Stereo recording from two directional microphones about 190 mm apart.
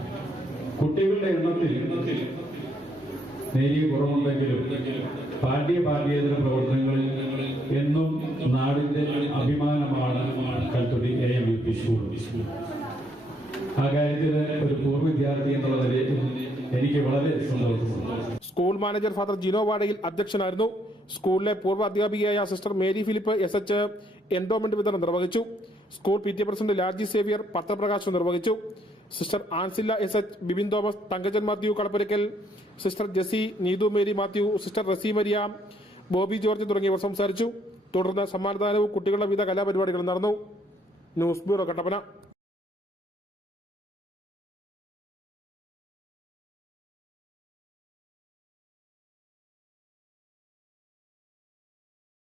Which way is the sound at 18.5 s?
30° left (ahead or behind).